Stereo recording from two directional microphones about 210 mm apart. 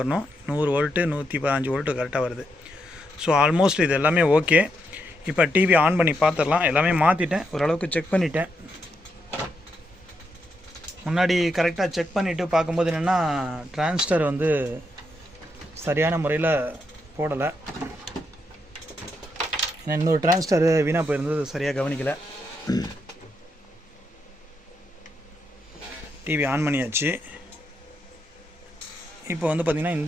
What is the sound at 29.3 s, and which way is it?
Speech, 10° right (ahead or behind).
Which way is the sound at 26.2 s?
10° right (ahead or behind).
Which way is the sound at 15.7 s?
10° right (ahead or behind).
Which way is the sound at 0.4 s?
5° right (ahead or behind).